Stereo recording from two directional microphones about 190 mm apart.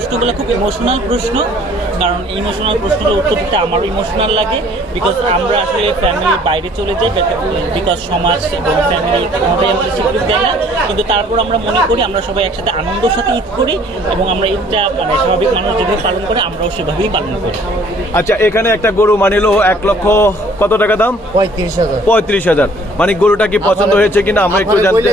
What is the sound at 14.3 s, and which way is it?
Speech, 30° right (ahead or behind).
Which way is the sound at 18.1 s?
10° left (ahead or behind).